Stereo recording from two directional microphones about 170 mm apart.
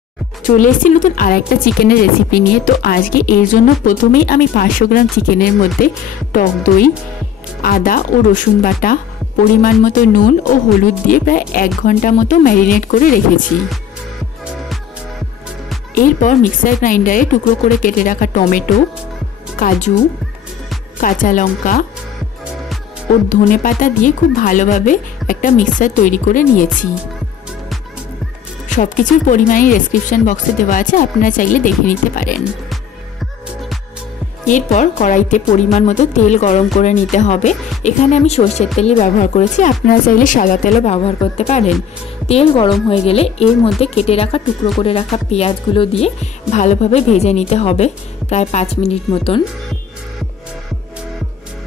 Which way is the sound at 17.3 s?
55° left (ahead or behind).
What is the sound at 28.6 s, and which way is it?
Speech, 45° left (ahead or behind).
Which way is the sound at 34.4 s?
50° left (ahead or behind).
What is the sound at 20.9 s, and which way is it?
Speech, 50° left (ahead or behind).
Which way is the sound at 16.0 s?
50° left (ahead or behind).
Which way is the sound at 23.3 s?
50° left (ahead or behind).